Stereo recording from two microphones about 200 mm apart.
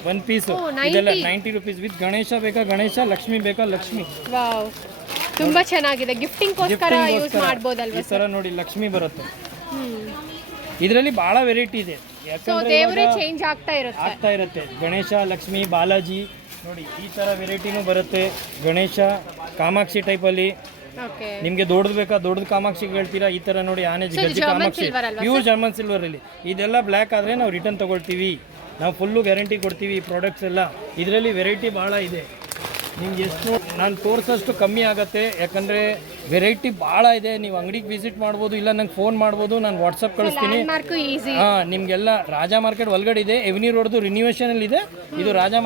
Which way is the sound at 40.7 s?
10° right (ahead or behind).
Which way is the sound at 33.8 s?
50° right (ahead or behind).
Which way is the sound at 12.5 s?
Centre (ahead or behind).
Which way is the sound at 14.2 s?
50° right (ahead or behind).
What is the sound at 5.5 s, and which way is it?
Speech, centre (ahead or behind).